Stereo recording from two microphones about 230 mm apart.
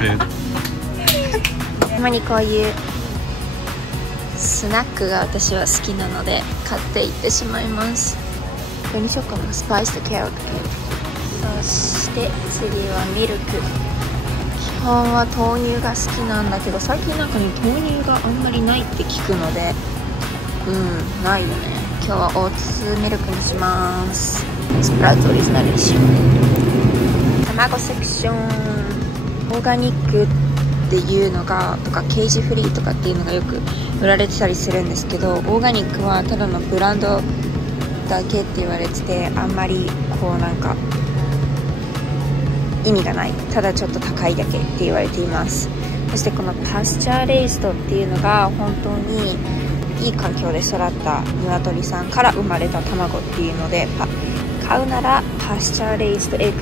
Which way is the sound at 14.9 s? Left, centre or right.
Centre.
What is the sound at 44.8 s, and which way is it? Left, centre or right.
A woman's voice, centre.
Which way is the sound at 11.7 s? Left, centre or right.
Centre.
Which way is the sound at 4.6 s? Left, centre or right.
Centre.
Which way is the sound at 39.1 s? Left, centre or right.
Centre.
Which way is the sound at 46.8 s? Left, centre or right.
Centre.